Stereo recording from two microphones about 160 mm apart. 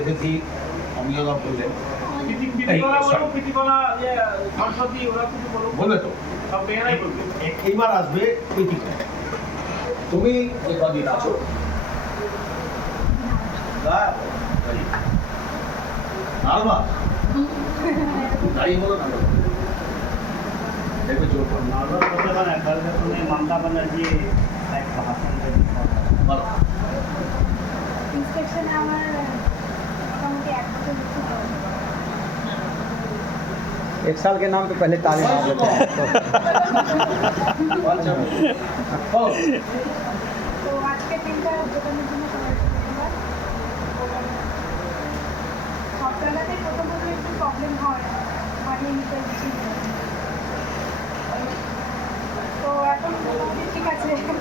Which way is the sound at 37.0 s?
40° right (ahead or behind).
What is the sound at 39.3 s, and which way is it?
Speech, 50° right (ahead or behind).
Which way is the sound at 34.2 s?
20° right (ahead or behind).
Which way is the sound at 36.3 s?
50° right (ahead or behind).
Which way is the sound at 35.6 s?
50° right (ahead or behind).